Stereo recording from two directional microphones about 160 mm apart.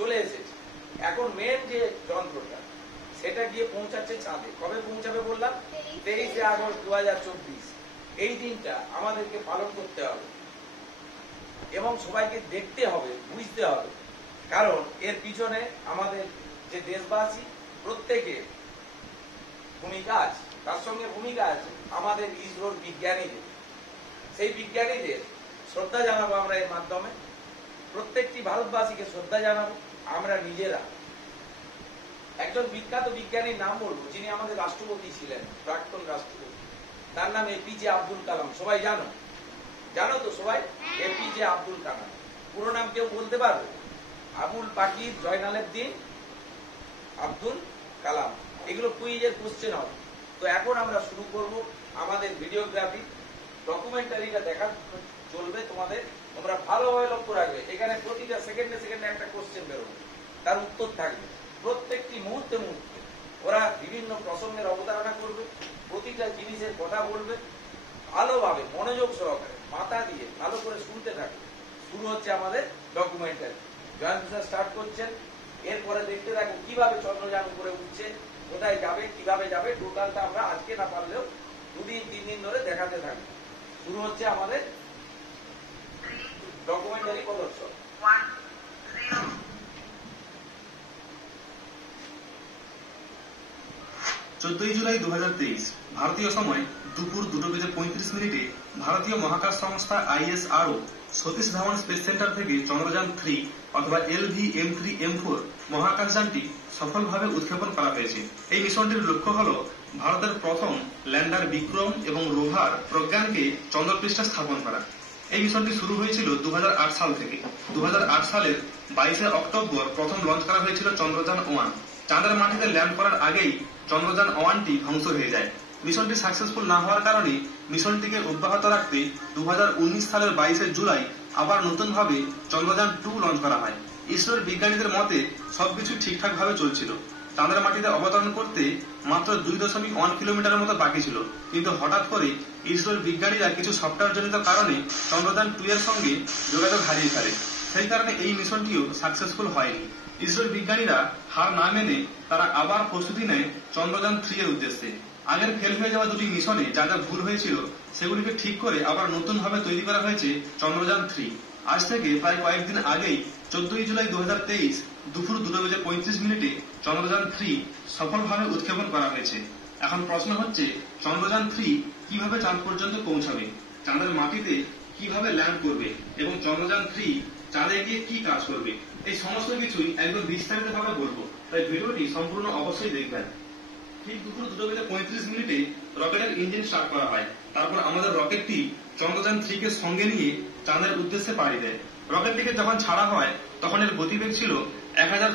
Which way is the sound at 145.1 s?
15° right (ahead or behind).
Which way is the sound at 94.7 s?
20° right (ahead or behind).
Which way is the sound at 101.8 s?
40° right (ahead or behind).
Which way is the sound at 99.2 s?
15° right (ahead or behind).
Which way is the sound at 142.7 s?
15° right (ahead or behind).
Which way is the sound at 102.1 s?
15° right (ahead or behind).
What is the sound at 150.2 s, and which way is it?
A man's voice, 15° right (ahead or behind).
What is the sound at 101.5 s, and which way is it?
A man's voice, 20° right (ahead or behind).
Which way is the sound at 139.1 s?
15° right (ahead or behind).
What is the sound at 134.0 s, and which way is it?
A man's voice, 15° right (ahead or behind).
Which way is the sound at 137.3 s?
15° right (ahead or behind).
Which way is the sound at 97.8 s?
40° right (ahead or behind).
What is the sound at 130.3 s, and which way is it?
A man's voice, 15° right (ahead or behind).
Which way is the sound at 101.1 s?
40° right (ahead or behind).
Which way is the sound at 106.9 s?
15° right (ahead or behind).